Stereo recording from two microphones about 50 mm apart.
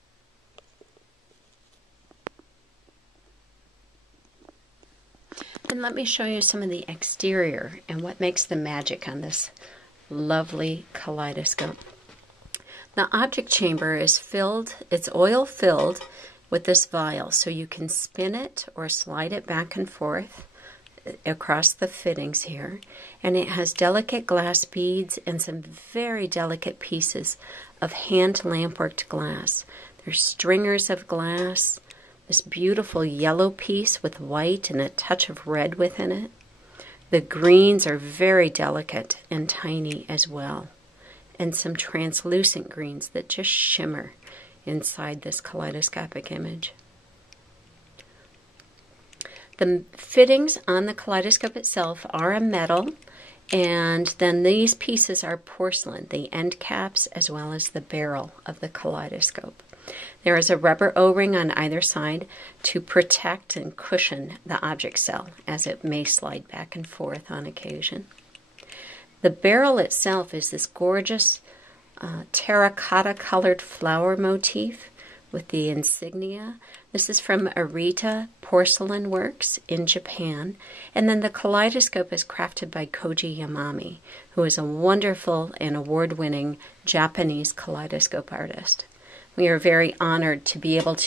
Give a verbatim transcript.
And let me show you some of the exterior and what makes the magic on this lovely kaleidoscope. The object chamber is filled, it's oil filled with this vial, so you can spin it or slide it back and forth across the fittings here, and it has delicate glass beads and some very delicate pieces of hand lampworked glass. There's stringers of glass, this beautiful yellow piece with white and a touch of red within it. The greens are very delicate and tiny as well, and some translucent greens that just shimmer inside this kaleidoscopic image. The fittings on the kaleidoscope itself are a metal, and then these pieces are porcelain, the end caps as well as the barrel of the kaleidoscope. There is a rubber O-ring on either side to protect and cushion the object cell as it may slide back and forth on occasion. The barrel itself is this gorgeous uh, terracotta colored flower motif with the insignia. This is from Arita Porcelain Works in Japan. And then the kaleidoscope is crafted by Koji Yamami, who is a wonderful and award-winning Japanese kaleidoscope artist. We are very honored to be able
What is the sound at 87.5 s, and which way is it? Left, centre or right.
Speech, right.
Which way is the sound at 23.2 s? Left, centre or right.
Right.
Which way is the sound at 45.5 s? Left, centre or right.
Right.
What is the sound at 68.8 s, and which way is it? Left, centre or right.
Speech, right.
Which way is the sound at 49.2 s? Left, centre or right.
Right.